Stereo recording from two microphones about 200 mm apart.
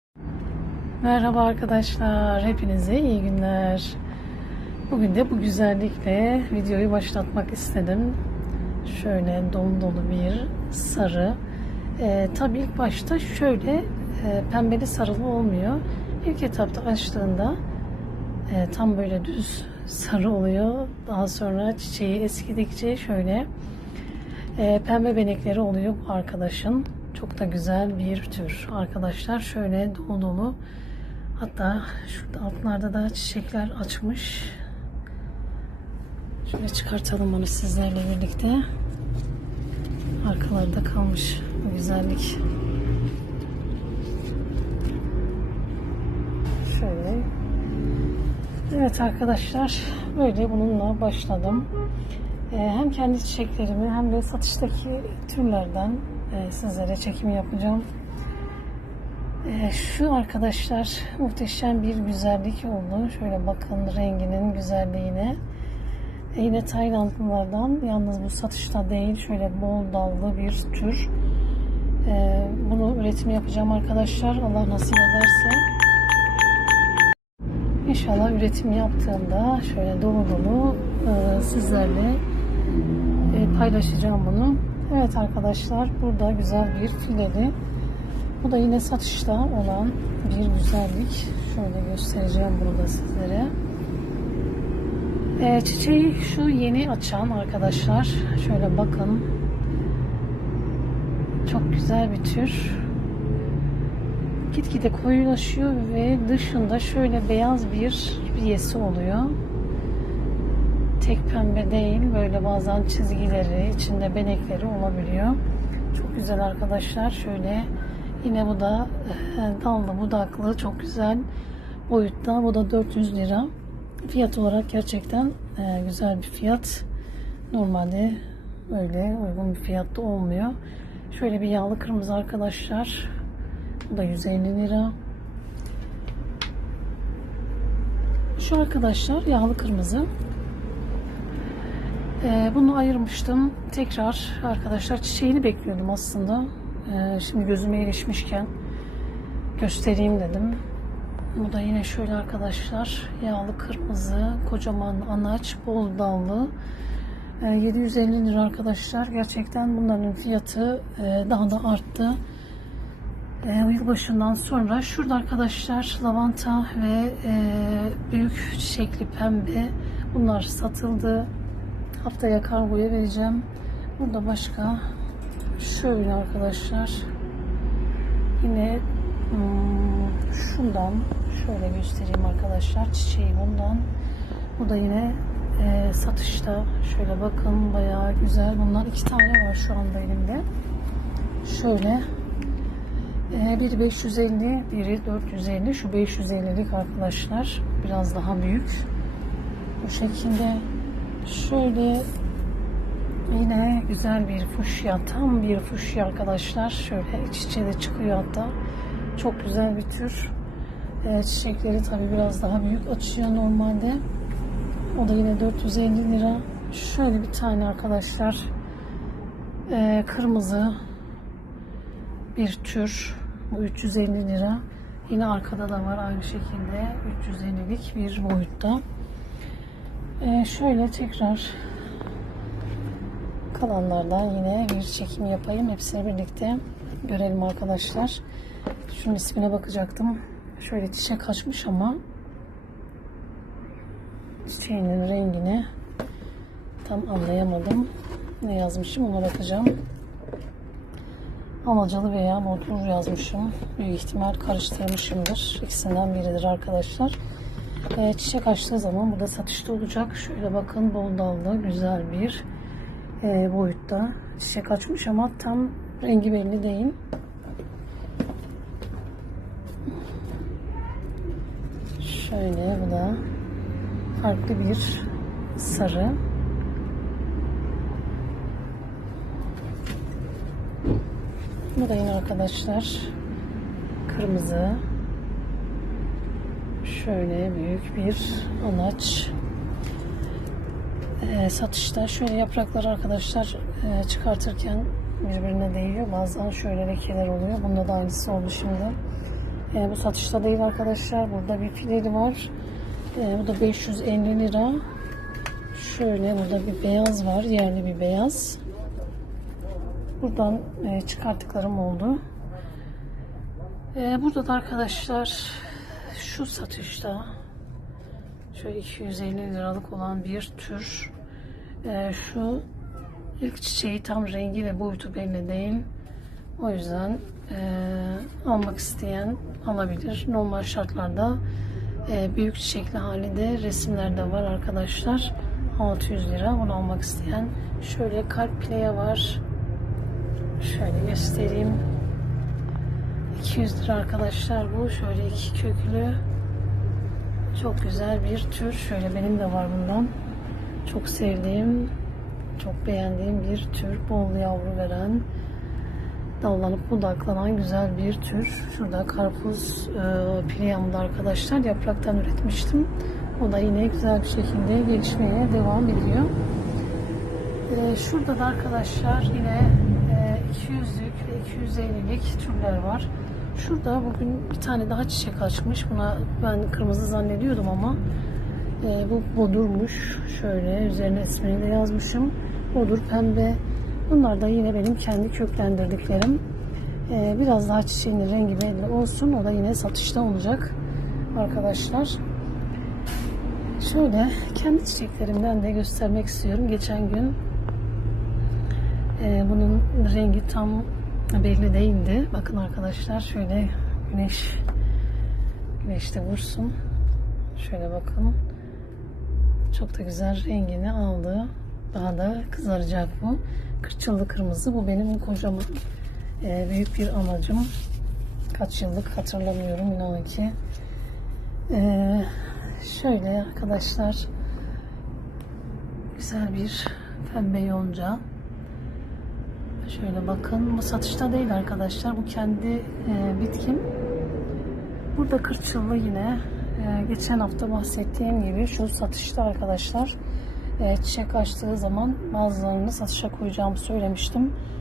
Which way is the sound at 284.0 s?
10° right (ahead or behind).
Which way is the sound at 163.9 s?
10° right (ahead or behind).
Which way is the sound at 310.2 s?
10° right (ahead or behind).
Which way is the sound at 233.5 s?
15° right (ahead or behind).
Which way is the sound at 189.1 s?
25° right (ahead or behind).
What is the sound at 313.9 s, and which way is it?
A woman's voice, centre (ahead or behind).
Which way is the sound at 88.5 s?
20° right (ahead or behind).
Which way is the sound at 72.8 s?
Centre (ahead or behind).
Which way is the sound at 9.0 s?
Centre (ahead or behind).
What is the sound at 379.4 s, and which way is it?
A woman's voice, 15° right (ahead or behind).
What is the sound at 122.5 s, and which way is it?
A woman's voice, 25° right (ahead or behind).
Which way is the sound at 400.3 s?
5° right (ahead or behind).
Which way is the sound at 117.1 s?
5° right (ahead or behind).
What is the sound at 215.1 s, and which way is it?
A woman's voice, 25° right (ahead or behind).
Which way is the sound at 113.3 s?
5° right (ahead or behind).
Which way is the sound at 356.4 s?
Centre (ahead or behind).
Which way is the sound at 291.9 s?
25° right (ahead or behind).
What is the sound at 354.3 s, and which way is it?
A woman's voice, 10° right (ahead or behind).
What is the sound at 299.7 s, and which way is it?
A woman's voice, 10° right (ahead or behind).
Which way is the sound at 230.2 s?
30° right (ahead or behind).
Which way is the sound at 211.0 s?
15° right (ahead or behind).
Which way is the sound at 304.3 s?
25° right (ahead or behind).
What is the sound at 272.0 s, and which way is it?
Speech, 25° right (ahead or behind).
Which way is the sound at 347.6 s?
Centre (ahead or behind).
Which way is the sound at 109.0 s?
Centre (ahead or behind).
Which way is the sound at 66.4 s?
Centre (ahead or behind).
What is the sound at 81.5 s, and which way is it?
A woman's voice, 20° right (ahead or behind).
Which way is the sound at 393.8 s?
20° right (ahead or behind).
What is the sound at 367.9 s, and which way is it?
A woman's voice, 15° right (ahead or behind).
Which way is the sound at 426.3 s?
Centre (ahead or behind).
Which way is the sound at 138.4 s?
30° right (ahead or behind).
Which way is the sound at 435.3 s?
10° right (ahead or behind).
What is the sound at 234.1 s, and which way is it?
A woman's voice, 20° right (ahead or behind).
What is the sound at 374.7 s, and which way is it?
A woman's voice, centre (ahead or behind).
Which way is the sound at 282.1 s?
25° right (ahead or behind).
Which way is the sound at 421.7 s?
10° right (ahead or behind).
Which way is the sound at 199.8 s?
20° right (ahead or behind).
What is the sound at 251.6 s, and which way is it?
A woman's voice, 15° right (ahead or behind).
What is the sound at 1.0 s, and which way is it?
A woman's voice, centre (ahead or behind).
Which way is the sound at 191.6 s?
20° right (ahead or behind).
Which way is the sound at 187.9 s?
15° right (ahead or behind).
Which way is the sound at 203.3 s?
15° right (ahead or behind).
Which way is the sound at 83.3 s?
5° right (ahead or behind).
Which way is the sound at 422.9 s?
20° right (ahead or behind).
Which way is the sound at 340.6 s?
5° right (ahead or behind).